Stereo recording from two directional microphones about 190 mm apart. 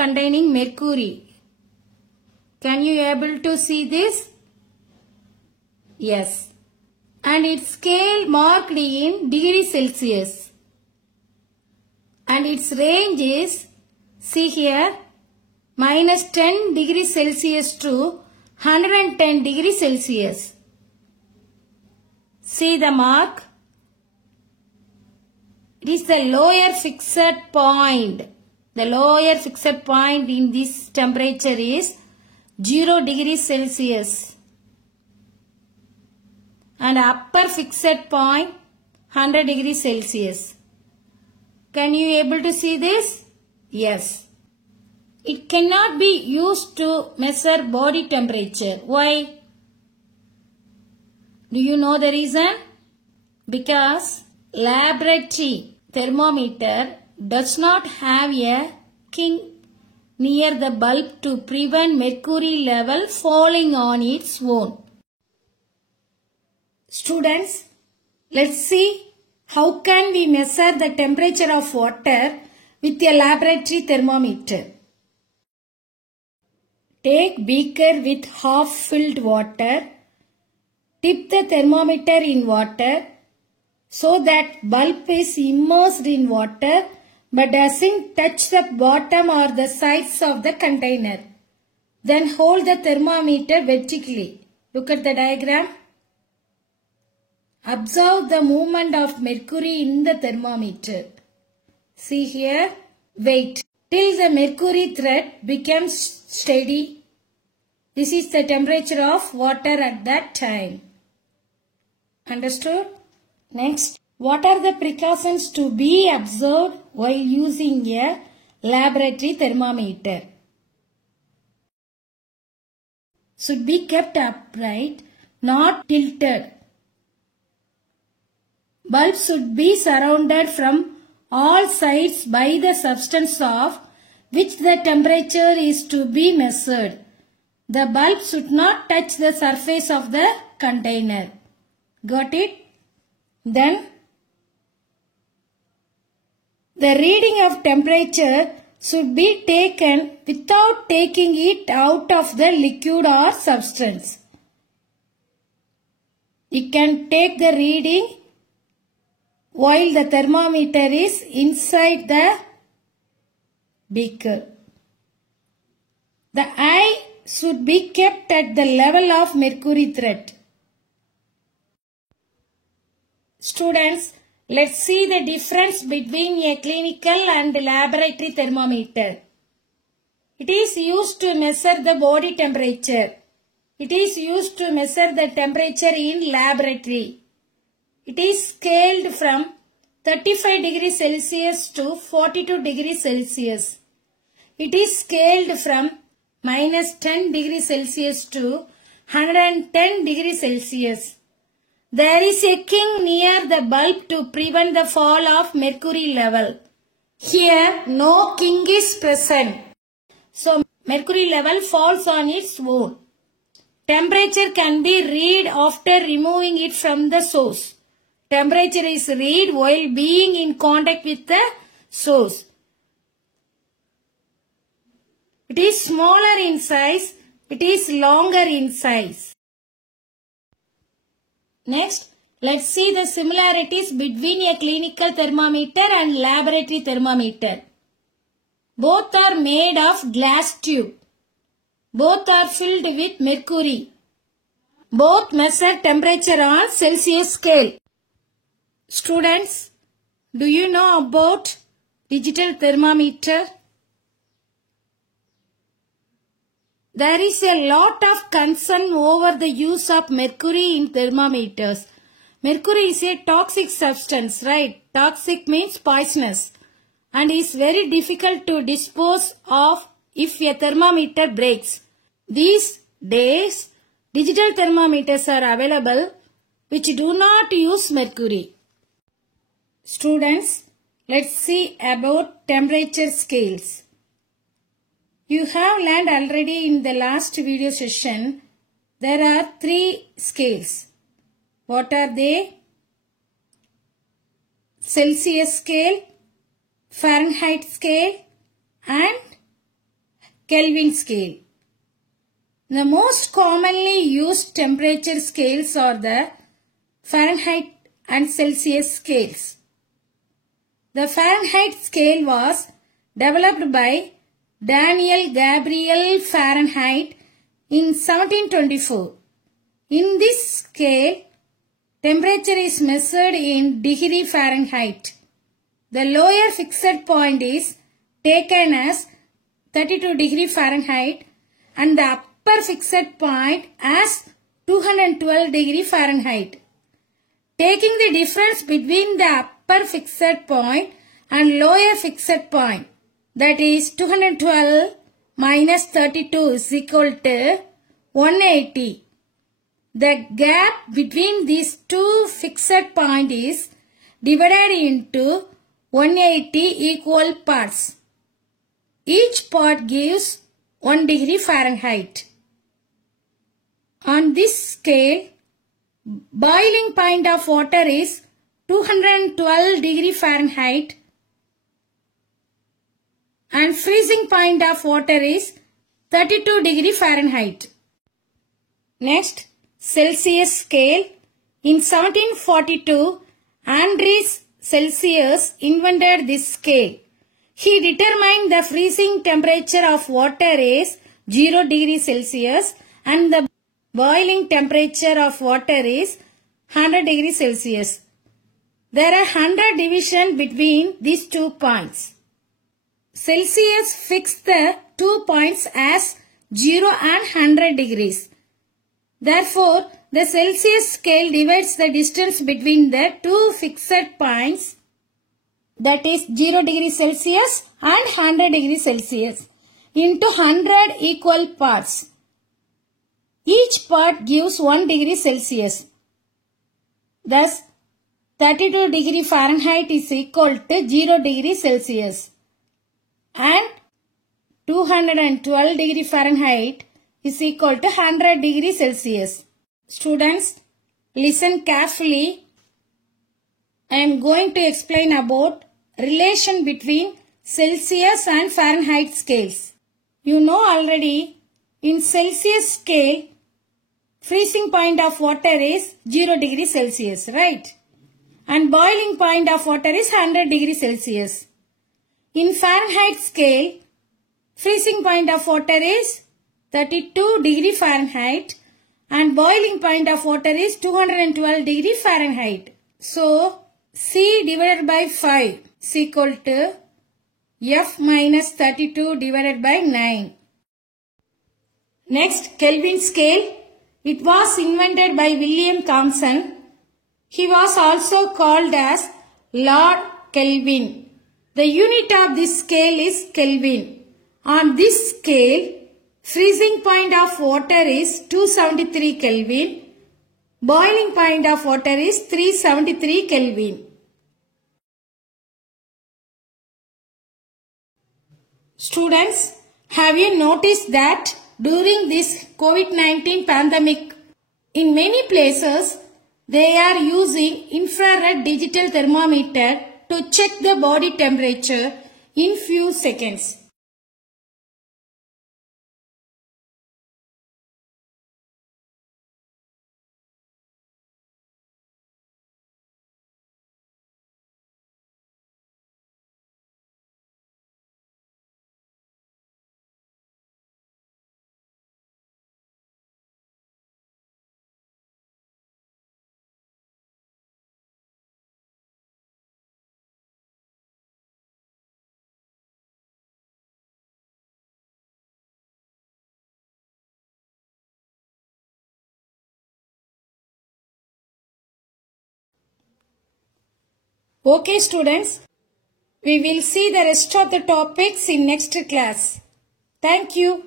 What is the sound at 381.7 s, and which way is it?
A woman's voice, 40° right (ahead or behind).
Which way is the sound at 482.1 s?
40° right (ahead or behind).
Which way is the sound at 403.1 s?
50° right (ahead or behind).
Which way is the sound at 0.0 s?
45° right (ahead or behind).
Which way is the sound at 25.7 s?
40° right (ahead or behind).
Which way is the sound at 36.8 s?
35° right (ahead or behind).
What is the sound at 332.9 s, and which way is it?
A woman's voice, 50° right (ahead or behind).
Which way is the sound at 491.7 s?
40° right (ahead or behind).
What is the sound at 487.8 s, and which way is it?
A woman's voice, 40° right (ahead or behind).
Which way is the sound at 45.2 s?
35° right (ahead or behind).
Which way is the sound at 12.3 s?
40° right (ahead or behind).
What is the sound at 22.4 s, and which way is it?
A woman's voice, 45° right (ahead or behind).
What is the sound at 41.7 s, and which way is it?
A woman's voice, 40° right (ahead or behind).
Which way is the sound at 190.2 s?
40° right (ahead or behind).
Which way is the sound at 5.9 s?
45° right (ahead or behind).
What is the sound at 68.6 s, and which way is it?
A woman's voice, 40° right (ahead or behind).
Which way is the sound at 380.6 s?
45° right (ahead or behind).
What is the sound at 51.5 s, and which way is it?
A woman's voice, 30° right (ahead or behind).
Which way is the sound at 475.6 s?
45° right (ahead or behind).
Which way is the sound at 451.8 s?
35° right (ahead or behind).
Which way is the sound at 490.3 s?
45° right (ahead or behind).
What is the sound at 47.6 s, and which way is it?
A woman's voice, 35° right (ahead or behind).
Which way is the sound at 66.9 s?
40° right (ahead or behind).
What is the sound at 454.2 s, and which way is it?
A woman's voice, 40° right (ahead or behind).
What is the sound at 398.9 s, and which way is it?
A woman's voice, 45° right (ahead or behind).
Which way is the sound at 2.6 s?
45° right (ahead or behind).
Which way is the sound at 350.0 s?
50° right (ahead or behind).